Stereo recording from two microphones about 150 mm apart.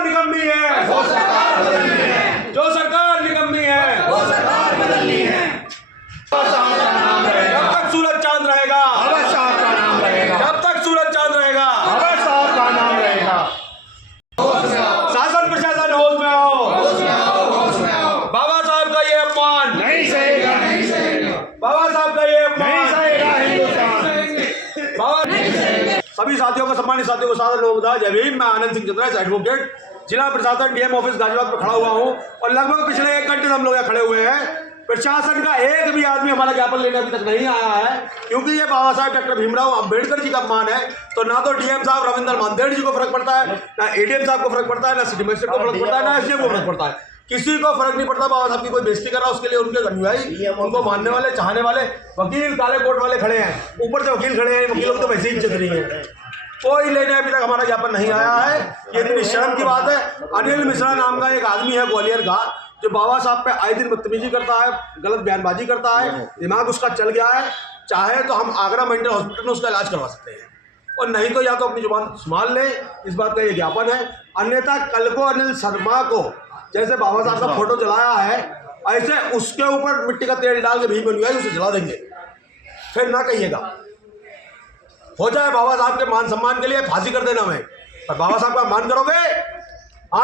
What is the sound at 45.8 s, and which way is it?
A man's voice, 15° left (ahead or behind).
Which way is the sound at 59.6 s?
30° left (ahead or behind).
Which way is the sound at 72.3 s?
45° left (ahead or behind).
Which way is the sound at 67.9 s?
40° left (ahead or behind).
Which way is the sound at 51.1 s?
Centre (ahead or behind).